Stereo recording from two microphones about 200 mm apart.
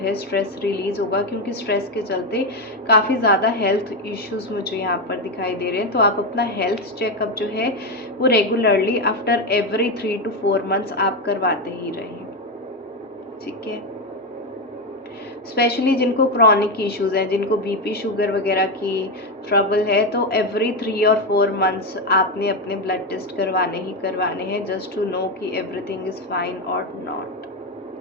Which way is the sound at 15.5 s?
50° left (ahead or behind).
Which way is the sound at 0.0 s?
50° left (ahead or behind).